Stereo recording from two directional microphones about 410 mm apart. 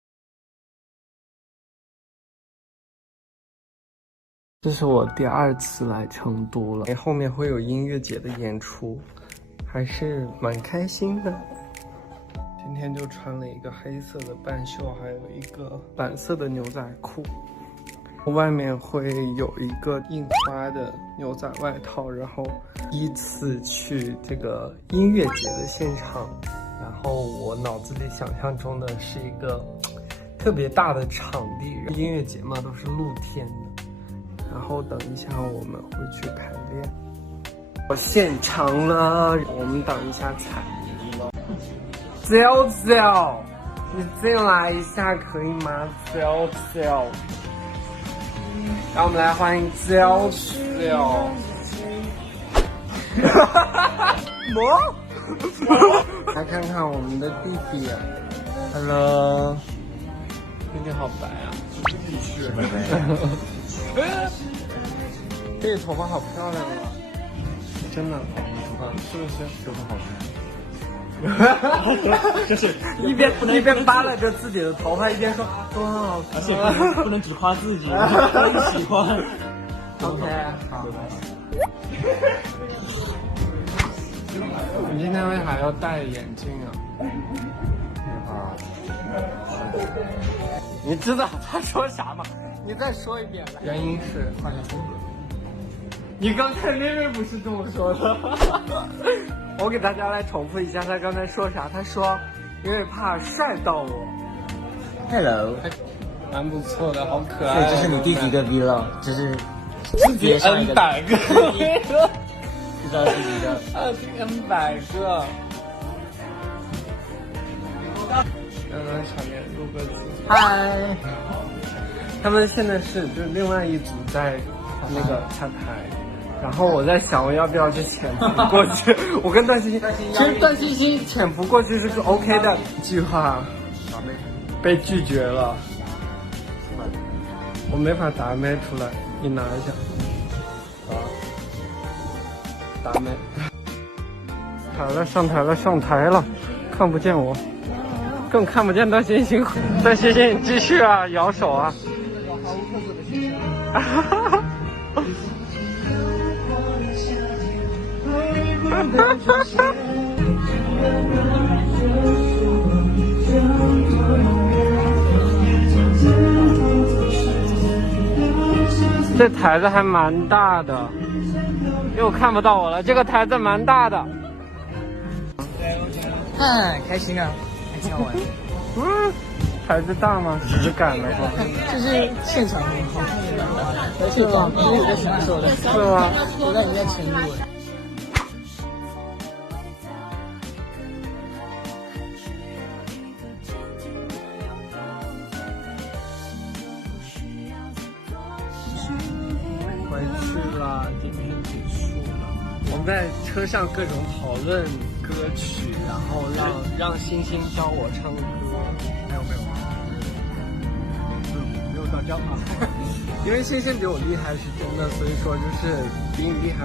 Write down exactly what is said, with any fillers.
这是我第二次来成都了，后面会有音乐节的演出，还是蛮开心的。今天就穿了一个黑色的半袖，还有一个蓝色的牛仔裤，外面会有一个印花的牛仔外套，然后依次去这个音乐节的现场。然后我脑子里想象中的是一个特别大的场地，音乐节嘛都是露天的。然后等一下我们会去排练，我现场了，我们等一下彩铃了。zelzel， 你进来一下可以吗 ？zelzel， 让我们来欢迎 zelzel。哈哈哈！么？来看看我们的弟弟 ，Hello， 弟弟好白啊！是。这个头发好漂亮啊！真的，头发是不是头发好看？就是一边一边扒拉着自己的头发，一边说多好看，而且不能不能只夸自己，很喜欢。OK， 好。你今天为啥要戴眼镜啊？啊？你知道他说啥吗？你再说一遍。原因是换个风格。你刚才明明不是这么说的。我给大家来重复一下他刚才说啥。他说，因为怕帅到我。Hello， 蛮不错的，好可爱。这是你第几个 vlog？ 这是自己 N 百个 vlog， 不知道第几个？啊，第 N 百个。让让小年录个字。嗨。他们现在是就另外一组在那个彩排，然后我在想我要不要去潜伏过去。我跟段欣欣，其实段欣欣潜伏过去是个 OK 的计划，被拒绝了。我没法打麦出来，你拿一下。啊，打麦。好了，上台了，上台了，看不见我，更看不见段欣欣。段欣欣，你继续啊，摇手啊。哈哈哈哈这台子还蛮大的，又看不到我了。这个台子蛮大的。嗨，开心啊，还挺好玩。嗯。台子大吗？实感的话，就是现场很好，而且我也有在享受的，是吗？我在你在前路。回去了，今天结束了。我们在车上各种讨论歌曲，然后让让星星教我唱歌。没有没有。到教啊，因为星星比我厉害是真的，所以说就是比你厉害。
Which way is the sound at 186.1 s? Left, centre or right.
Centre.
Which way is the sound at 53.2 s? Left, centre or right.
Centre.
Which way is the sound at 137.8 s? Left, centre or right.
Centre.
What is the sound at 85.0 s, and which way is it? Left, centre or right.
Speech, centre.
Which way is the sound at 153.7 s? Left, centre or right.
Centre.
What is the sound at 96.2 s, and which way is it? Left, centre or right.
Speech, centre.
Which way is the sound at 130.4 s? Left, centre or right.
Centre.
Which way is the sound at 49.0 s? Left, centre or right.
Centre.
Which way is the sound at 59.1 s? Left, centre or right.
Centre.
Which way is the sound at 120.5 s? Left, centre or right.
Centre.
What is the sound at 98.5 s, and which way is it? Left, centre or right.
Speech, centre.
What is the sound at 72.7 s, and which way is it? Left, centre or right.
Speech, centre.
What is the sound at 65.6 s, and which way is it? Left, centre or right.
Speech, centre.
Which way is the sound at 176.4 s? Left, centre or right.
Centre.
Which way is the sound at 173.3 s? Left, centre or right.
Centre.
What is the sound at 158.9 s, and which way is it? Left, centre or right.
Music, centre.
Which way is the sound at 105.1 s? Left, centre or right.
Centre.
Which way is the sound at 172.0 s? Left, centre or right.
Centre.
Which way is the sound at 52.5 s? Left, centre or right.
Centre.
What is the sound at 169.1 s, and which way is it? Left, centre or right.
Speech, centre.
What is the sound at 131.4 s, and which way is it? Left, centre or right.
Speech, centre.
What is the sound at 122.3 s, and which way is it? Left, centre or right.
Speech, centre.